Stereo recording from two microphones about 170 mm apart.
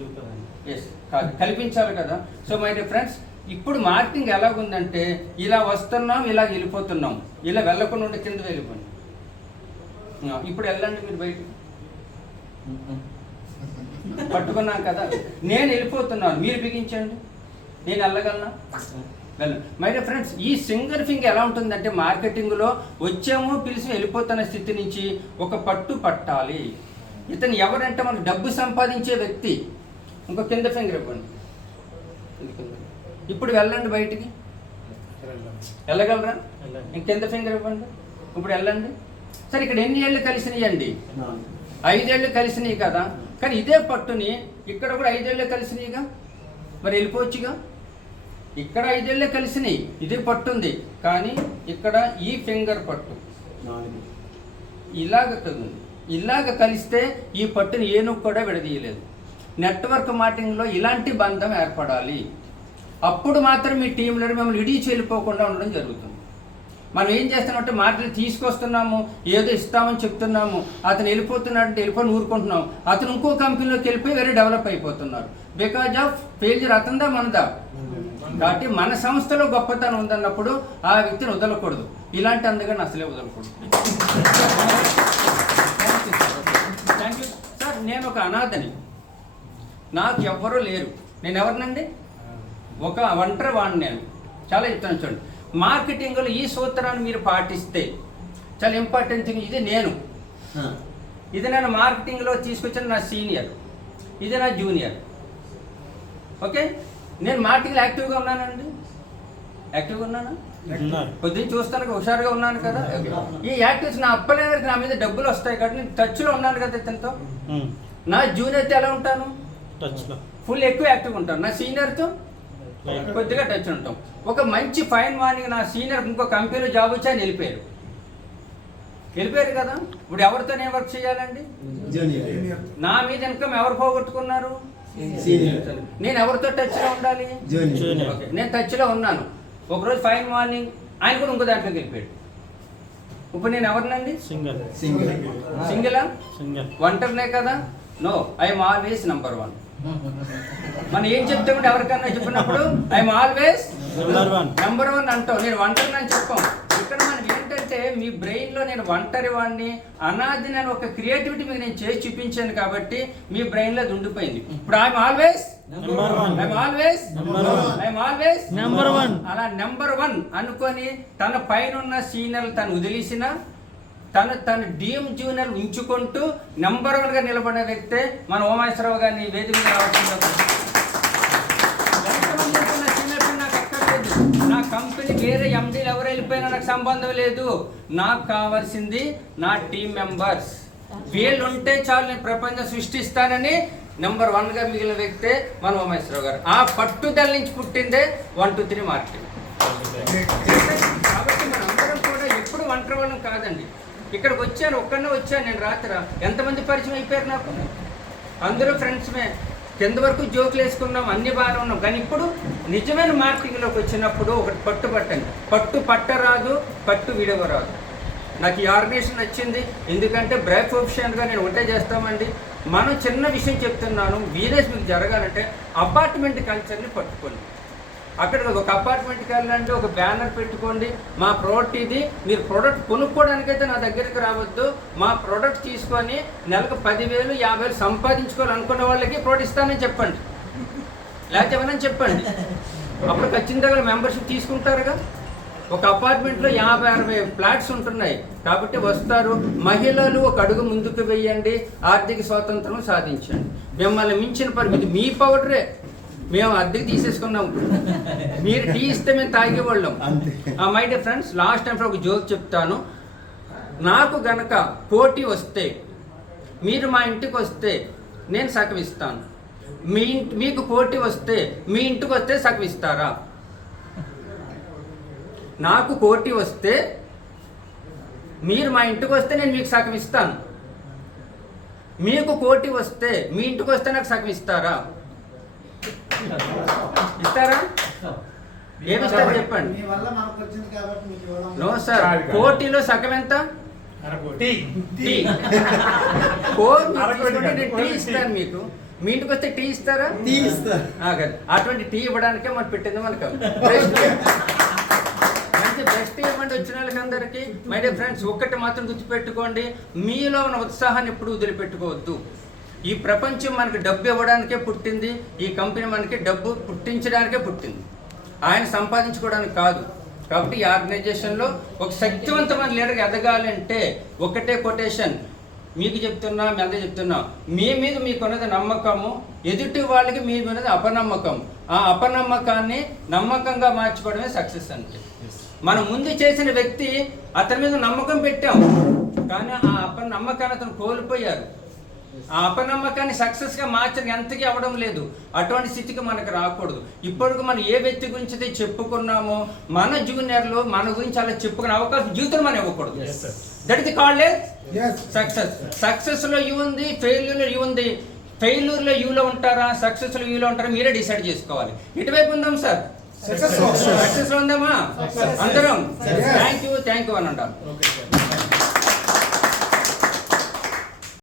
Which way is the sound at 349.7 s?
10° left (ahead or behind).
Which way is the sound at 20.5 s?
5° left (ahead or behind).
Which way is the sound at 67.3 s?
15° left (ahead or behind).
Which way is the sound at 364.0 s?
10° left (ahead or behind).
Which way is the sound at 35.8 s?
10° left (ahead or behind).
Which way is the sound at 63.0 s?
10° left (ahead or behind).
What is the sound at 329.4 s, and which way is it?
A man's voice, 5° left (ahead or behind).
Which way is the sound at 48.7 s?
10° left (ahead or behind).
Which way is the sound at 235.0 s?
10° left (ahead or behind).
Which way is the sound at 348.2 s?
10° left (ahead or behind).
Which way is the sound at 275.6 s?
10° left (ahead or behind).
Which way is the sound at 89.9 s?
Centre (ahead or behind).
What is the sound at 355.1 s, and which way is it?
A man's voice, 10° left (ahead or behind).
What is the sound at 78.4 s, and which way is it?
A man's voice, 10° left (ahead or behind).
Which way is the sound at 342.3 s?
10° left (ahead or behind).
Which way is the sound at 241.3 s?
5° left (ahead or behind).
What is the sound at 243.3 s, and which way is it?
A man's voice, 10° left (ahead or behind).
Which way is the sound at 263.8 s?
10° left (ahead or behind).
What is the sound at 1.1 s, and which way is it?
A woman's voice, 10° left (ahead or behind).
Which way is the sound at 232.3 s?
10° left (ahead or behind).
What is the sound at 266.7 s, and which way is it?
A man's voice, centre (ahead or behind).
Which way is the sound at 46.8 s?
15° left (ahead or behind).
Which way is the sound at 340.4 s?
10° left (ahead or behind).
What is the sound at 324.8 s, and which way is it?
A man's voice, 5° left (ahead or behind).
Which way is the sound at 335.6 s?
10° left (ahead or behind).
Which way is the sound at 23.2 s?
5° left (ahead or behind).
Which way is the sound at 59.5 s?
10° left (ahead or behind).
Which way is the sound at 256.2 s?
5° left (ahead or behind).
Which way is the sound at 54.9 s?
10° left (ahead or behind).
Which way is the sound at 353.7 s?
10° left (ahead or behind).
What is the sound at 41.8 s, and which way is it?
Speech, 10° left (ahead or behind).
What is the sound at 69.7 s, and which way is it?
A man's voice, 15° left (ahead or behind).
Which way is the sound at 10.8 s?
5° left (ahead or behind).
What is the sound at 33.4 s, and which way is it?
Speech, 15° left (ahead or behind).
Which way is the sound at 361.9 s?
10° left (ahead or behind).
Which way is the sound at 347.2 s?
10° left (ahead or behind).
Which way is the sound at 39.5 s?
10° left (ahead or behind).